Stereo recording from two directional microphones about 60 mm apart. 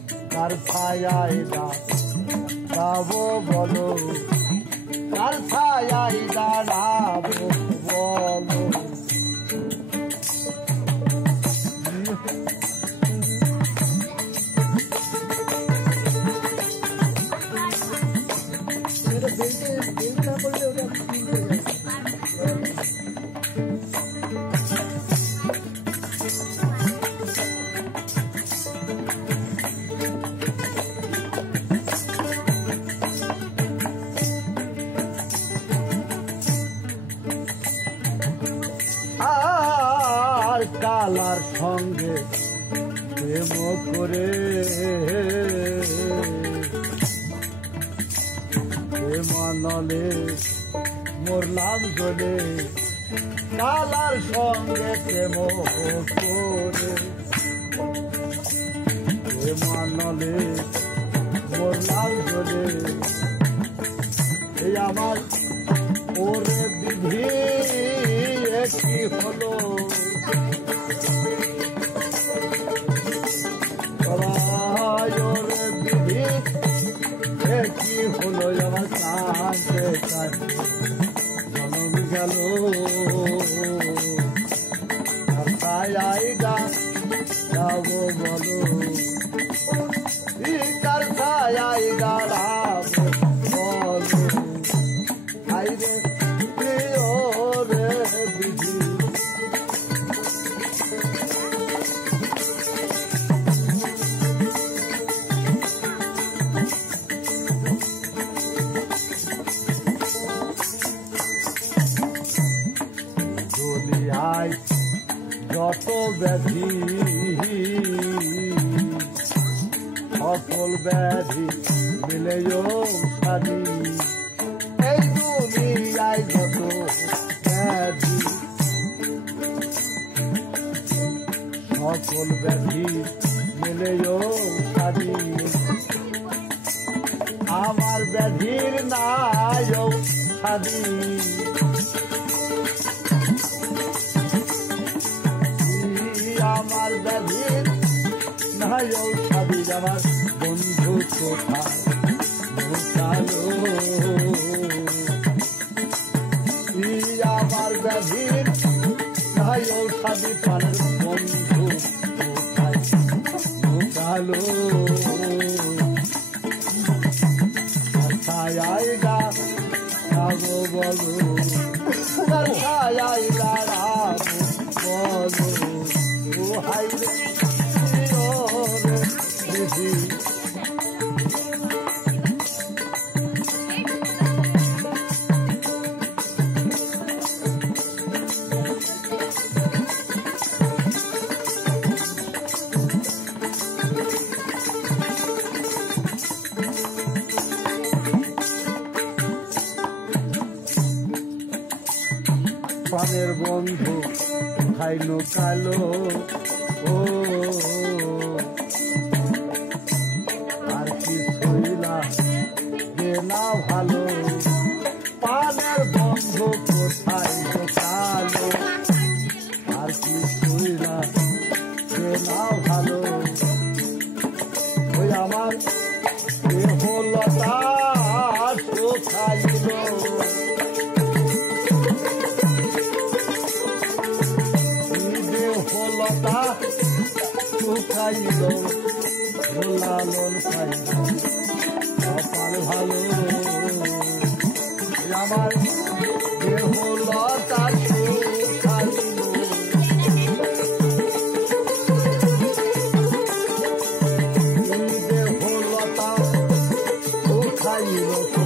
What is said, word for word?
কার ছায়ায় দাঁড়াবো বলো, কার ছায়ায় দাঁড়াবো বলো। কালার সঙ্গে প্রেম করে প্রেমানলে মরলাম জ্বলে, কালার সঙ্গে প্রেম করে প্রেমানলে মরলাম জ্বলে। এই আমার ওরে বিধি কি হলো, কি হলো আমার কাঁদতে কাঁদতে জনম গেল, কার ছায়ায় দাঁড়াবো বলো, কার ছায়ায় দাঁড়াবো বলো। আইরে ওরে বিধি যত ব্যাধি সকল ব্যাধি মিলেও সাদি, এই দুনিয়ায় যত ব্যাধি সকল ব্যাধি মিলেও সাদি, আমার ব্যাধির নায়ও সাদি। আমার ব্যাধির নাই সাদি, আমার বন্ধু কোথায় ঢোকালো, আমার ব্যাধির নাই সাদি, প্রাণের বন্ধু কোথায় ঢোকালো, ছায়ায় দাঁড়াবো বলো, ছায়ায় দাঁড়াবো বলো। ও হাই রে বিধি প্রাণের বন্ধু খাই কালো, ও আর কি শৈলা যে না ভালো, প্রাণের বন্ধু কোথায় কালো, আর কি শৈলা যে না ভালো। ওই আমার দেহ লতা কোথাইল, লতা শুকাইল, লালন খাইল কপাল ভালো, আমার দেহ লতা শুকাইল, দেহ লতা শুকাইল।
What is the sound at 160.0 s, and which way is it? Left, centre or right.
Music, left.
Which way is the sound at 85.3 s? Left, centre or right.
Left.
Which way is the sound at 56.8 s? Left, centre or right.
Left.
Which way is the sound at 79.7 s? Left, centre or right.
Left.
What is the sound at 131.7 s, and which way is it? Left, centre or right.
Music, left.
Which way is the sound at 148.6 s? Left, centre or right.
Left.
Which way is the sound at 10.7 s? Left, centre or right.
Left.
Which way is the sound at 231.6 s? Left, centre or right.
Left.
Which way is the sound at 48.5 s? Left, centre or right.
Left.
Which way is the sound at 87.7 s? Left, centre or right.
Centre.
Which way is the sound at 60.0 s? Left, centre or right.
Left.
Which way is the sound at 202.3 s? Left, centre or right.
Left.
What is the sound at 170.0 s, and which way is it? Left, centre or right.
Music, left.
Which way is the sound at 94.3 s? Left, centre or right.
Centre.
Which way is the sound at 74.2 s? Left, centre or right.
Left.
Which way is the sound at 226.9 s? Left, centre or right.
Left.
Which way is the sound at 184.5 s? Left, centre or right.
Centre.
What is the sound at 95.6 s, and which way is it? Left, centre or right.
Music, left.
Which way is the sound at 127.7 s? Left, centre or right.
Left.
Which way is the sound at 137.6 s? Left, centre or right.
Left.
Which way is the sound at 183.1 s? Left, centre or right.
Centre.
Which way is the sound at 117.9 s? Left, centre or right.
Left.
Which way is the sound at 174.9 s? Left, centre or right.
Centre.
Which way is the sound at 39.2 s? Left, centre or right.
Left.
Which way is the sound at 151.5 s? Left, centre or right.
Left.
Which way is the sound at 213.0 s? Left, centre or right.
Left.